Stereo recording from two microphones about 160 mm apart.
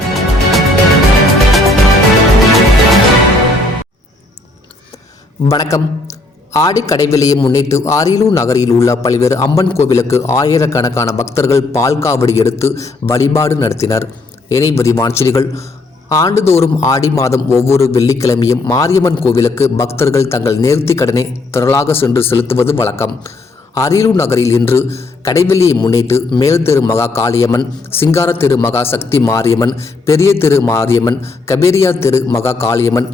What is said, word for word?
வணக்கம். ஆடி கடைவிலையை முன்னிட்டு அரியலூர் நகரில் உள்ள பல்வேறு அம்மன் கோவிலுக்கு ஆயிரக்கணக்கான பக்தர்கள் பால் காவடி எடுத்து வழிபாடு நடத்தினர். இணை விரிவான செய்திகள். ஆண்டுதோறும் ஆடி மாதம் ஒவ்வொரு வெள்ளிக்கிழமையும் மாரியம்மன் கோவிலுக்கு பக்தர்கள் தங்கள் நேர்த்தி கடனை திரளாக சென்று செலுத்துவது வழக்கம். அரியலூர் நகரில் இன்று கடைவெளியை முன்னிட்டு மேல் தெரு மகா காளியம்மன், சிங்கார தெரு மகா சக்தி மாரியம்மன், பெரிய தெரு மாரியம்மன், கபேரியா தெரு மகா காளியம்மன்,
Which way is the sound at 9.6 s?
40° left (ahead or behind).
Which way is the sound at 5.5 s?
20° left (ahead or behind).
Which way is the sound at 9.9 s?
15° left (ahead or behind).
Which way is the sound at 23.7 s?
20° left (ahead or behind).